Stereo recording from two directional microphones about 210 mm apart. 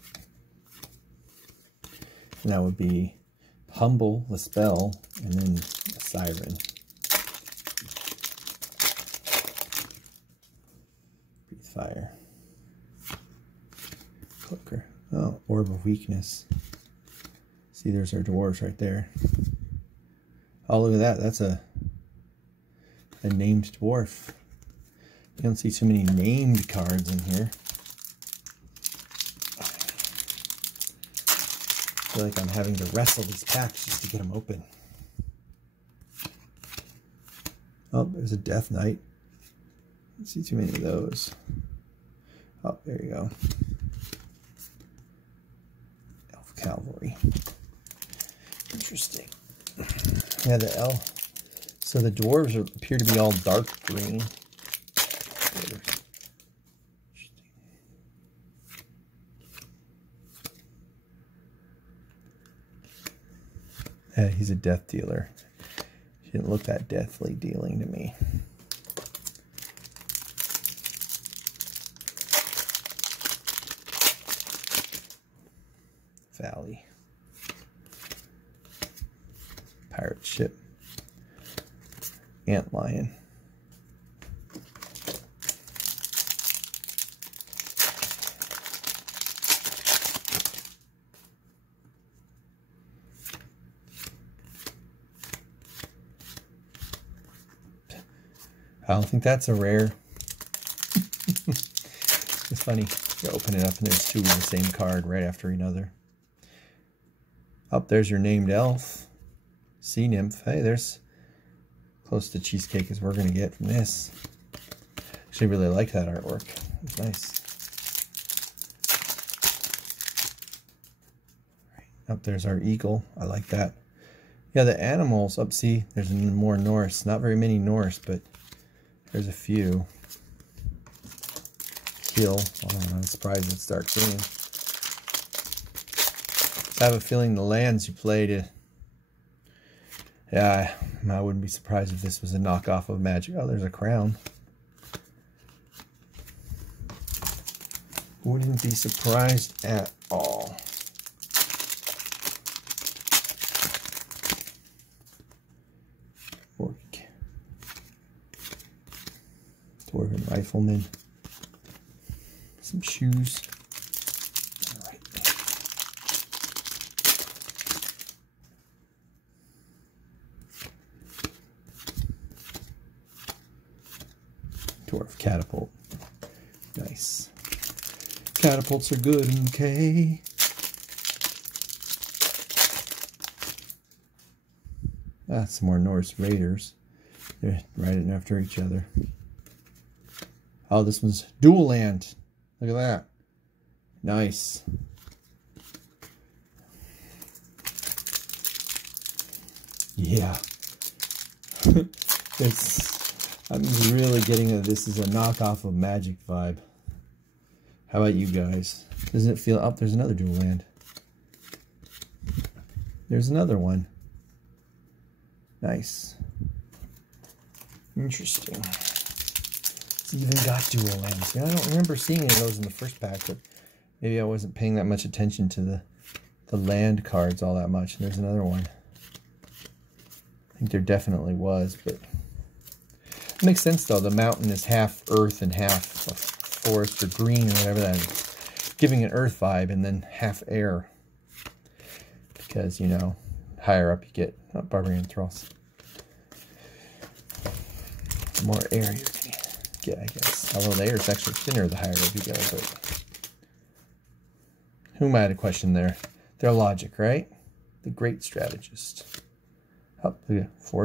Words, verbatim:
And that would be Humble, the spell, and then a Siren. Breathe Fire. Cloaker. Oh, Orb of Weakness. See, there's our dwarves right there. Oh, look at that. That's a, a named dwarf. You don't see too many named cards in here. I feel like I'm having to wrestle these packs just to get them open. Oh, there's a Death Knight. Don't see too many of those. Oh, there you go. Elf Cavalry. Interesting. Yeah, the elf. So the dwarves are, appear to be all dark green. Yeah, he's a death dealer. She didn't look that deathly dealing to me. Valley. Pirate ship. Antlion. I don't think that's a rare. It's funny. You open it up and there's two in the same card right after another. Up there's your named elf. Sea Nymph. Hey, there's close to cheesecake as we're going to get from this. Actually, really like that artwork. It's nice. Up there's our eagle. I like that. Yeah, the animals. Up, see, there's more Norse. Not very many Norse, but there's a few. Kill. Oh, I'm surprised it's dark green. I have a feeling the lands you played it. Yeah, I wouldn't be surprised if this was a knockoff of Magic. Oh, there's a crown. Wouldn't be surprised at all. Dwarven Rifleman. Some shoes. All right. Dwarf Catapult. Nice. Catapults are good, okay. Ah, some more Norse Raiders. They're right after each other. Oh, this one's dual land. Look at that. Nice. Yeah. It's, I'm really getting that this is a knockoff of Magic vibe. How about you guys? Doesn't it feel... Oh, there's another dual land. There's another one. Nice. Interesting. It's even got dual lands. Yeah, I don't remember seeing any of those in the first pack, but maybe I wasn't paying that much attention to the, the land cards all that much. And there's another one. I think there definitely was, but it makes sense though. The mountain is half earth and half forest or green or whatever that is, giving an earth vibe, and then half air. Because, you know, higher up you get oh, Barbarian Thralls. The more air you can get, I guess. Although the air is actually thinner the higher up you go, but who might have questioned their, their logic, right? The great strategist. Oh, look at four.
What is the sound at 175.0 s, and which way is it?
Speech, 20° right (ahead or behind).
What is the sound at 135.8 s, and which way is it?
Crumpling, centre (ahead or behind).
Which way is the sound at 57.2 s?
10° right (ahead or behind).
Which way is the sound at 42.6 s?
25° right (ahead or behind).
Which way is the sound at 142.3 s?
5° right (ahead or behind).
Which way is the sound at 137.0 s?
10° left (ahead or behind).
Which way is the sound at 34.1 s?
20° right (ahead or behind).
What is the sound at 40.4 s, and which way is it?
Speech, 20° right (ahead or behind).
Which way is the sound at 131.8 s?
5° right (ahead or behind).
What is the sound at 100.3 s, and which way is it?
Computer keyboard, 10° right (ahead or behind).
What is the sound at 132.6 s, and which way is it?
Speech, 10° left (ahead or behind).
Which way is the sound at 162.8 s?
5° right (ahead or behind).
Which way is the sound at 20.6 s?
25° right (ahead or behind).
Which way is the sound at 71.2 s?
15° right (ahead or behind).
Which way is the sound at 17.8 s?
25° right (ahead or behind).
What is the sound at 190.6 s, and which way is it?
Speech, 20° right (ahead or behind).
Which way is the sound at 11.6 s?
25° right (ahead or behind).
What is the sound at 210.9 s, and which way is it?
Chopping, 5° left (ahead or behind).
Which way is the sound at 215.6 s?
20° right (ahead or behind).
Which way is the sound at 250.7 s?
5° right (ahead or behind).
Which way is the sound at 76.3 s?
5° right (ahead or behind).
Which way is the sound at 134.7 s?
15° right (ahead or behind).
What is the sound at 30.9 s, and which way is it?
Crumpling, 10° right (ahead or behind).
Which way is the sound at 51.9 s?
15° left (ahead or behind).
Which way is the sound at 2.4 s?
25° right (ahead or behind).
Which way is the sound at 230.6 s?
5° right (ahead or behind).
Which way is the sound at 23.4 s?
25° right (ahead or behind).